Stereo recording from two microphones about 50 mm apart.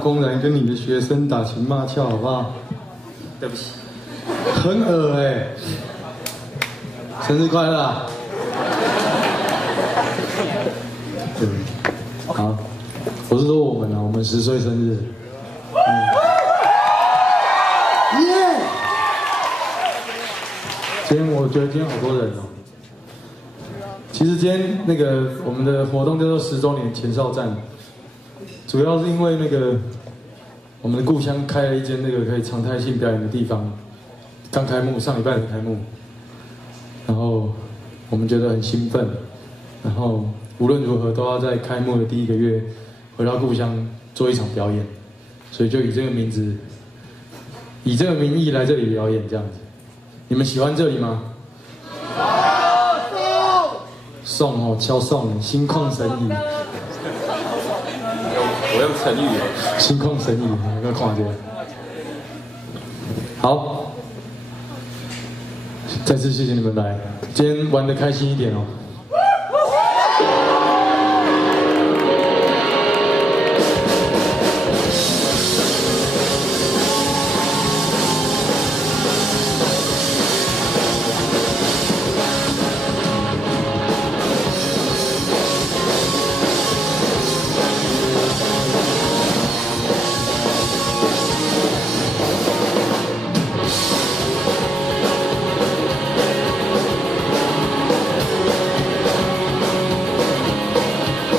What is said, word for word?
公然跟你的学生打情骂俏，好不好？对不起，很恶哎、欸！生日快乐、啊！对，好，我是说我们啊，我们十岁生日，嗯，耶！ Yeah! 今天我觉得今天好多人哦。其实今天那个我们的活动叫做十周年前哨战。 主要是因为那个我们的故乡开了一间那个可以常态性表演的地方，刚开幕，上礼拜才开幕，然后我们觉得很兴奋，然后无论如何都要在开幕的第一个月回到故乡做一场表演，所以就以这个名字，以这个名义来这里表演这样子。你们喜欢这里吗？送哦，敲送，心旷神怡。 我用成语了，心旷神怡，我要看一下。好，再次谢谢你们来，今天玩得开心一点哦。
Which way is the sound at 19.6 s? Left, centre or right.
Centre.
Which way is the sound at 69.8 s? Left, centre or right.
Centre.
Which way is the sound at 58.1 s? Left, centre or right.
Centre.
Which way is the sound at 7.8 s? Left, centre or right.
Centre.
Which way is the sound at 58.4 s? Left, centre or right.
Centre.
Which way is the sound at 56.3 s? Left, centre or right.
Centre.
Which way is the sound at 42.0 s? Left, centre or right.
Centre.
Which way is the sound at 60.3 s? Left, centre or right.
Centre.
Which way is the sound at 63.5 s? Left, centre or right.
Centre.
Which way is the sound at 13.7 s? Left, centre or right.
Left.